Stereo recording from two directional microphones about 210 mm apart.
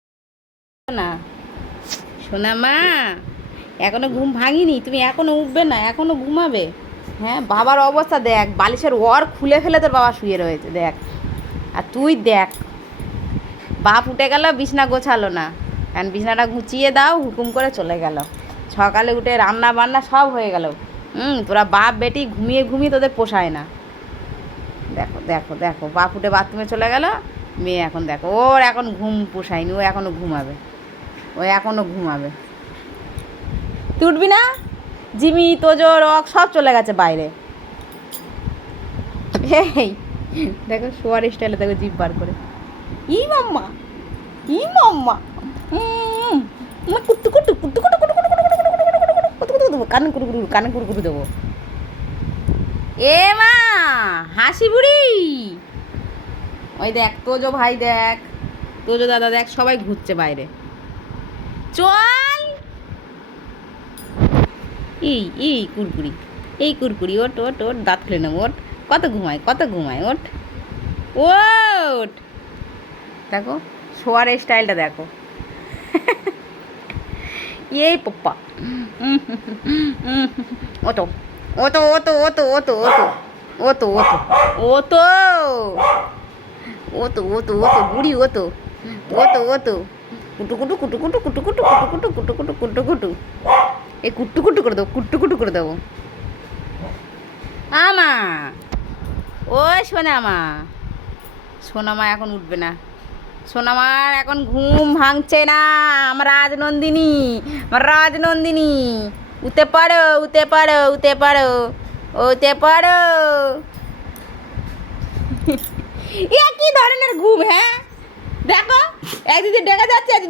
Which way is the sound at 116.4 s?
10° left (ahead or behind).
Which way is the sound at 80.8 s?
10° left (ahead or behind).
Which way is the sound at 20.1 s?
5° right (ahead or behind).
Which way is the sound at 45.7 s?
15° left (ahead or behind).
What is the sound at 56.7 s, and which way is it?
Speech, 20° left (ahead or behind).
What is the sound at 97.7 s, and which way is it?
Speech, 15° left (ahead or behind).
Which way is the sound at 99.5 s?
60° left (ahead or behind).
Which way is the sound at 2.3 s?
40° left (ahead or behind).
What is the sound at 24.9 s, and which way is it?
Speech, 15° right (ahead or behind).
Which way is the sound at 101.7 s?
65° left (ahead or behind).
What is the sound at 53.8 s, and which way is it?
Speech, 20° left (ahead or behind).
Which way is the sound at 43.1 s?
10° left (ahead or behind).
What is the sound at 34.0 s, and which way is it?
Speech, 20° right (ahead or behind).